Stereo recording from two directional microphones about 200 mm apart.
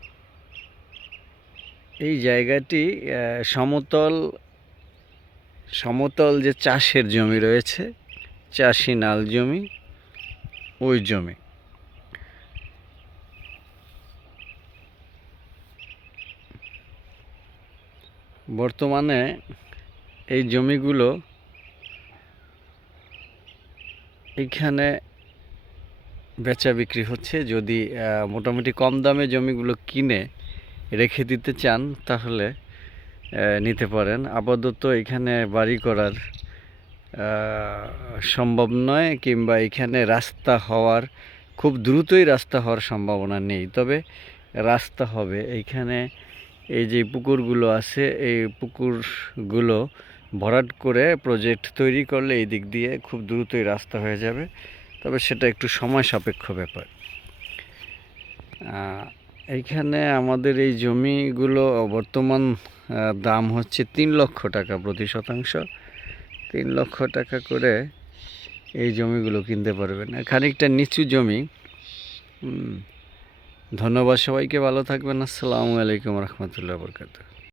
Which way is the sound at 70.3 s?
5° left (ahead or behind).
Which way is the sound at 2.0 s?
10° left (ahead or behind).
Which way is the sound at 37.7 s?
5° right (ahead or behind).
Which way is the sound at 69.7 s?
Centre (ahead or behind).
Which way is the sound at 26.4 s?
Centre (ahead or behind).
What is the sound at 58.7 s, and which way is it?
Speech, centre (ahead or behind).